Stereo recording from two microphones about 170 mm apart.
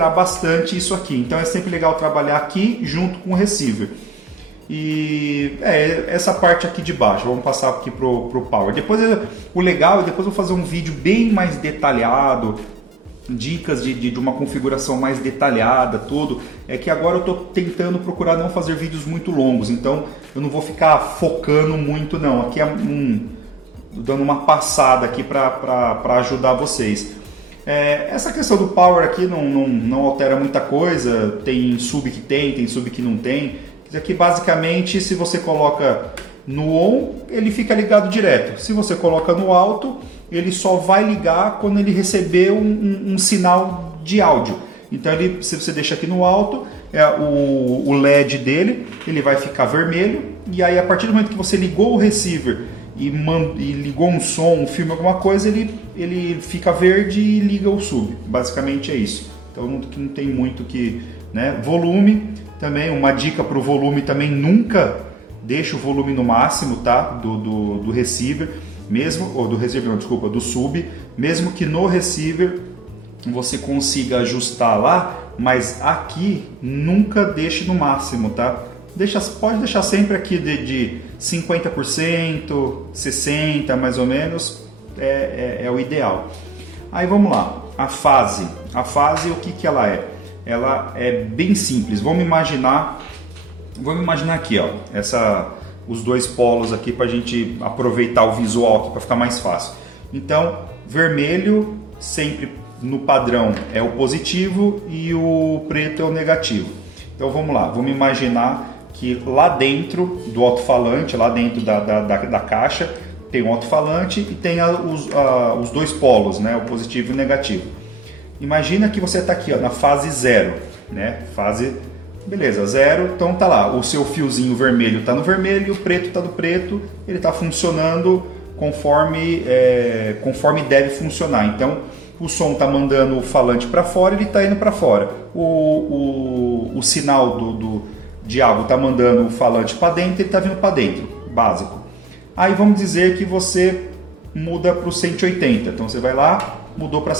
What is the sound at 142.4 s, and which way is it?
Speech, 50° left (ahead or behind).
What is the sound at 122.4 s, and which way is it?
A man's voice, 50° left (ahead or behind).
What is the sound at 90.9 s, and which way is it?
Speech, 50° left (ahead or behind).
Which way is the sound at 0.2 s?
45° left (ahead or behind).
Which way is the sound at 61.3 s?
50° left (ahead or behind).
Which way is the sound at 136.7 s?
50° left (ahead or behind).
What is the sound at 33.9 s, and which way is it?
Speech, 50° left (ahead or behind).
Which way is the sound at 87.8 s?
50° left (ahead or behind).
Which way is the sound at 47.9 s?
50° left (ahead or behind).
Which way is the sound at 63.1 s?
50° left (ahead or behind).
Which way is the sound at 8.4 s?
50° left (ahead or behind).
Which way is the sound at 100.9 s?
50° left (ahead or behind).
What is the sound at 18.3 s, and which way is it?
Speech, 45° left (ahead or behind).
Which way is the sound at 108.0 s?
50° left (ahead or behind).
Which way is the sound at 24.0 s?
50° left (ahead or behind).